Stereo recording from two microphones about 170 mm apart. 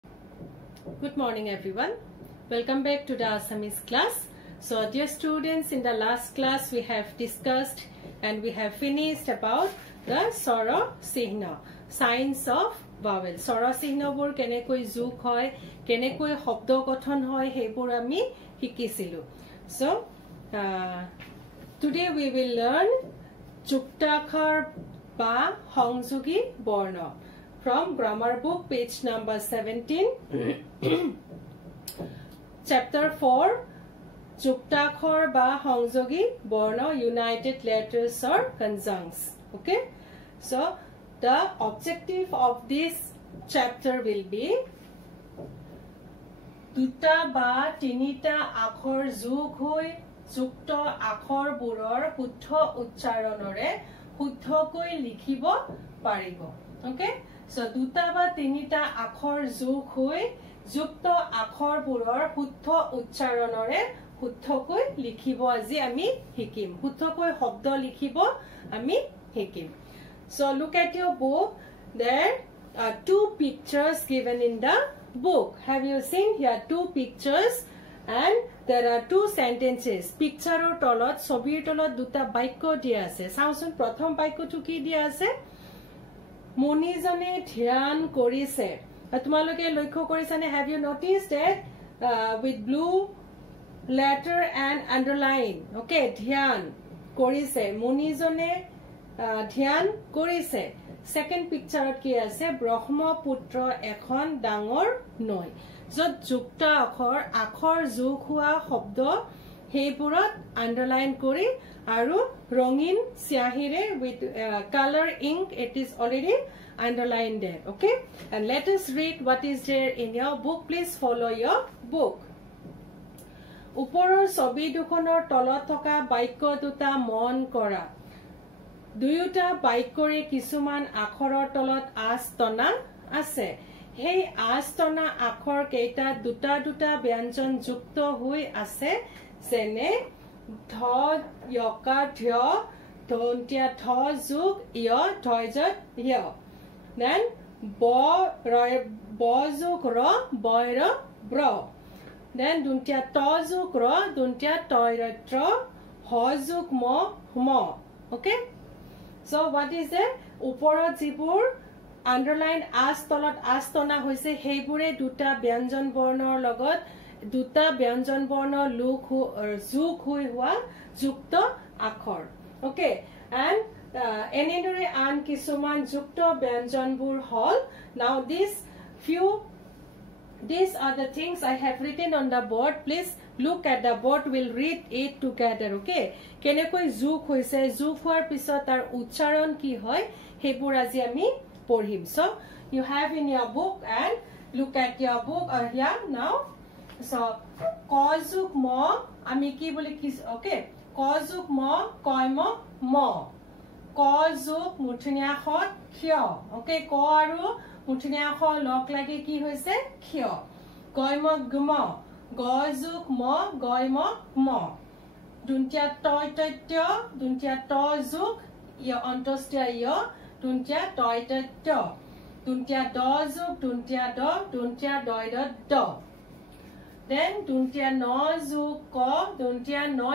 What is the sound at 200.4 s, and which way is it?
A woman's voice, 30° left (ahead or behind).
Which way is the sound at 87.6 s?
35° left (ahead or behind).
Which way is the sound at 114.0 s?
35° left (ahead or behind).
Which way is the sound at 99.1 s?
35° left (ahead or behind).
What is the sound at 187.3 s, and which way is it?
Speech, 35° left (ahead or behind).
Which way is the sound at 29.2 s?
35° left (ahead or behind).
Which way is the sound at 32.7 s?
40° left (ahead or behind).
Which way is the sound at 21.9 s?
35° left (ahead or behind).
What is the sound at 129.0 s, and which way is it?
A woman's voice, 40° left (ahead or behind).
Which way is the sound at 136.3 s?
45° left (ahead or behind).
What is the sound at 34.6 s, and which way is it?
Speech, 40° left (ahead or behind).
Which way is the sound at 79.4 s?
35° left (ahead or behind).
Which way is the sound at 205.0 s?
25° left (ahead or behind).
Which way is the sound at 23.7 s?
35° left (ahead or behind).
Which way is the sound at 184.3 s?
40° left (ahead or behind).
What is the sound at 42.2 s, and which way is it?
Speech, 35° left (ahead or behind).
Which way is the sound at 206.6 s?
30° left (ahead or behind).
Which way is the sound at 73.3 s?
40° left (ahead or behind).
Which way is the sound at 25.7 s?
35° left (ahead or behind).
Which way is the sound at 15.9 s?
35° left (ahead or behind).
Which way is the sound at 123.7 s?
40° left (ahead or behind).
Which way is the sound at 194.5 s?
25° left (ahead or behind).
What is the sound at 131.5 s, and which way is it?
A woman's voice, 40° left (ahead or behind).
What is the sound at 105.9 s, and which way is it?
A woman's voice, 35° left (ahead or behind).